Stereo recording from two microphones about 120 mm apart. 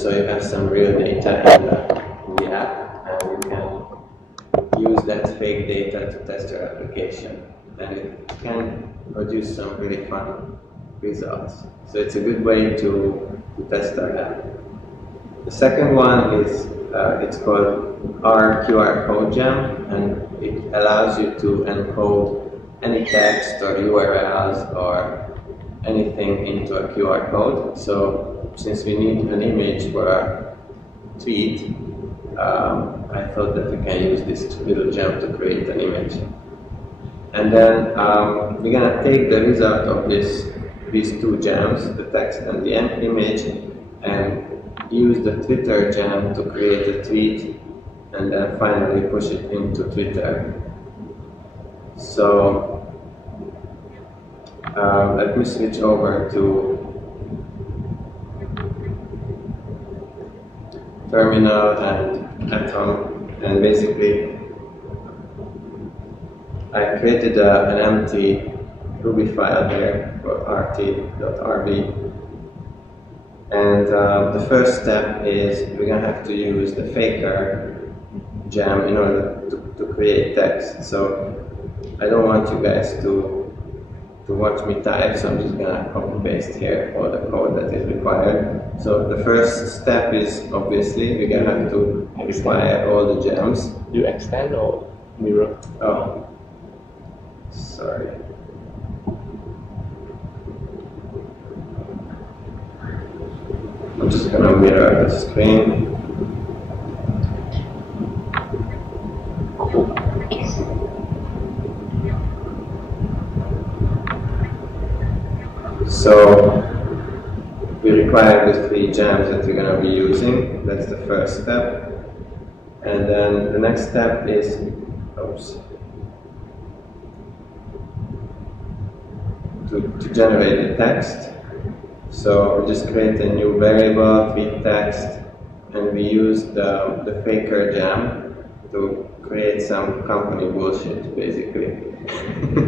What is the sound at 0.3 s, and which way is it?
A man's voice, 25° left (ahead or behind).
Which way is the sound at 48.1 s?
25° left (ahead or behind).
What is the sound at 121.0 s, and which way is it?
A man's voice, 25° left (ahead or behind).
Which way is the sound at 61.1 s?
25° left (ahead or behind).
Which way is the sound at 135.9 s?
25° left (ahead or behind).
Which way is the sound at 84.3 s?
25° left (ahead or behind).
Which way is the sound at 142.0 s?
25° left (ahead or behind).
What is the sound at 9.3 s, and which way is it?
A man's voice, 25° left (ahead or behind).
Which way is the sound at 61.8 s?
20° left (ahead or behind).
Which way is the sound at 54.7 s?
30° left (ahead or behind).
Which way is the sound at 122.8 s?
25° left (ahead or behind).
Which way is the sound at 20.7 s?
25° left (ahead or behind).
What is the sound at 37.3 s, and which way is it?
A man's voice, 25° left (ahead or behind).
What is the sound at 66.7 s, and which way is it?
A man's voice, 25° left (ahead or behind).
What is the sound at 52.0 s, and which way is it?
A man's voice, 25° left (ahead or behind).